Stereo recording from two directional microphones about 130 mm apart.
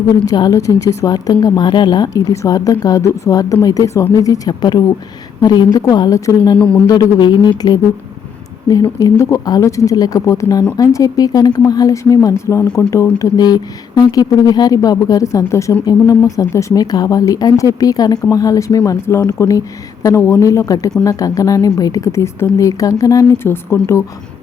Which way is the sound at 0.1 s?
30° left (ahead or behind).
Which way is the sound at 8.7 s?
30° left (ahead or behind).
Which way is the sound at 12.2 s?
25° left (ahead or behind).